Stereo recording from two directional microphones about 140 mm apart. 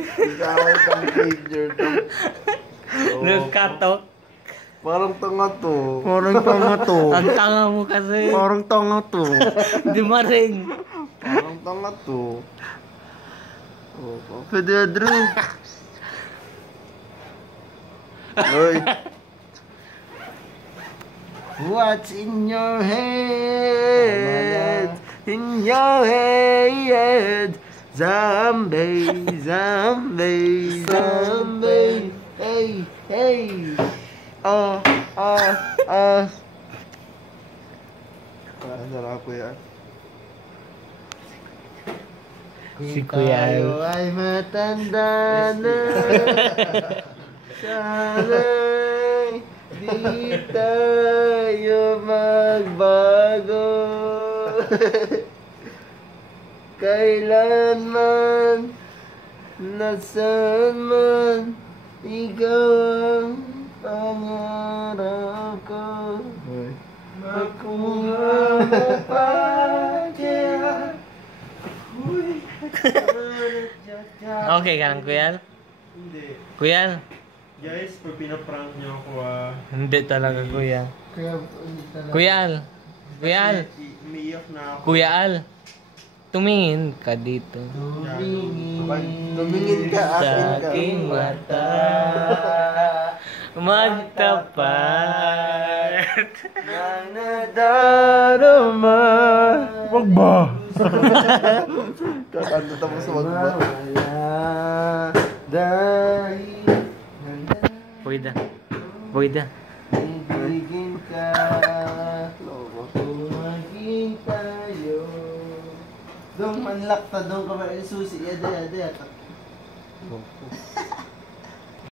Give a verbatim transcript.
Ikaw itong figure to. Nagkatok. Parang tanga to. Parang tanga to. Ang tanga mo kasi. Parang tanga to. Di maring. Parang tanga to. Oh, pwede Adrian. Hoy. What's in your head? In your head. Zombie, zombie, zombie. Hey, hey. Oh, oh, oh. Sarap ko yan. Si Kuya tayo ay matanda na. Sana'y di tayo magbago. Kailanman, nasaan man, ikaw ang pangarap ko. Makuha mo pa kaya. Okay ka lang, Kuya? Hindi. Kuya? Guys, pag pinaprank nyo ako ah. Hindi talaga, Kuya. Kuya, Kuya Al. Kuya Al. Umiiyak na ako. Kuya Al. Tumingin ka dito. Tumingin. Tumingin ka sa aking mata. Magtapat. Nang nadarama. Wag ba? Kakanta tapos wag ba? Wala. Dahil. Pwede. Pwede. Ibigin ka. Tumagin tayo. Dong manlak ta dong ka ba susi. Yada yada yata.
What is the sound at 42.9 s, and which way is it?
Speech, 35° right (ahead or behind).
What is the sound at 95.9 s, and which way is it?
Speech, 75° right (ahead or behind).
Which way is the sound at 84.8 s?
40° right (ahead or behind).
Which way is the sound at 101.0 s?
30° right (ahead or behind).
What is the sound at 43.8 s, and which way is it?
Mantra, 10° right (ahead or behind).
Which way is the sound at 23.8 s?
10° left (ahead or behind).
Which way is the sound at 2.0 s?
25° right (ahead or behind).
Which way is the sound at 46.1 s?
45° right (ahead or behind).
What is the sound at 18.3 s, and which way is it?
Speech, 25° right (ahead or behind).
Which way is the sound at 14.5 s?
10° left (ahead or behind).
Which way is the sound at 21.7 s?
10° right (ahead or behind).